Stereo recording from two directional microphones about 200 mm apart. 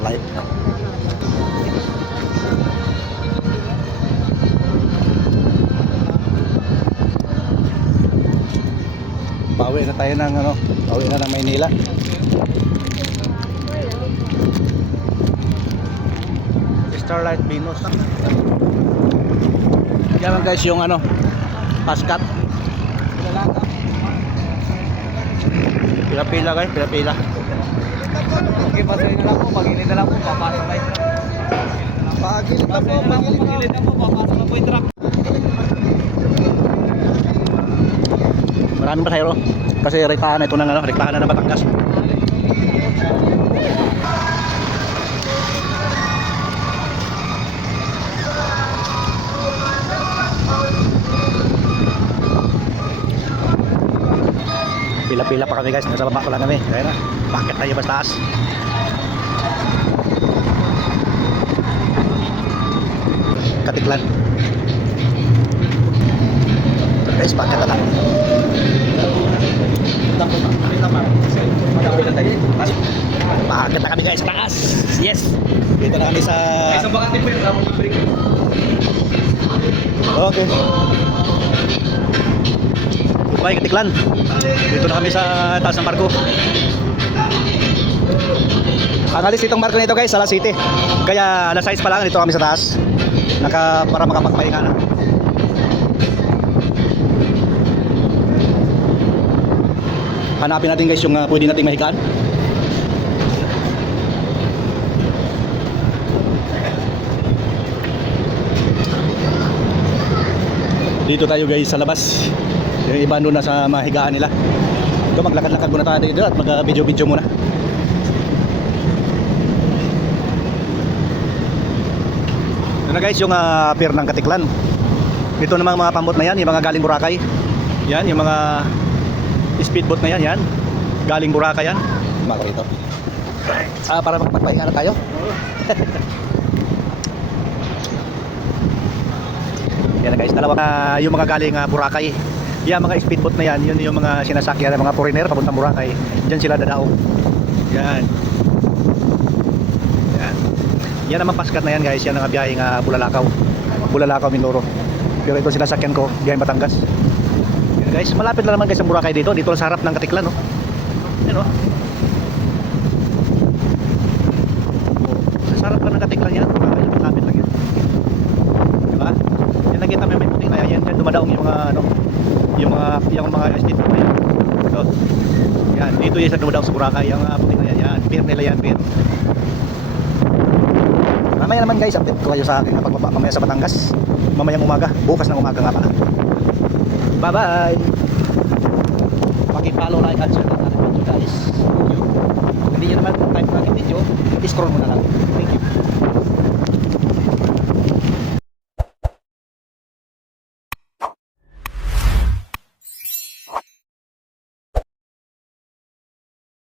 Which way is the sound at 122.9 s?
10° left (ahead or behind).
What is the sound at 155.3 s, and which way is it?
Speech, 15° left (ahead or behind).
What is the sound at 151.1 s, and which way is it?
Speech, 5° left (ahead or behind).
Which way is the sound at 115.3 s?
30° left (ahead or behind).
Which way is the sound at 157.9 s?
5° left (ahead or behind).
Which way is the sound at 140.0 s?
15° left (ahead or behind).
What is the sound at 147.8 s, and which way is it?
Speech, centre (ahead or behind).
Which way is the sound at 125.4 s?
15° left (ahead or behind).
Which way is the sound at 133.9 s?
25° left (ahead or behind).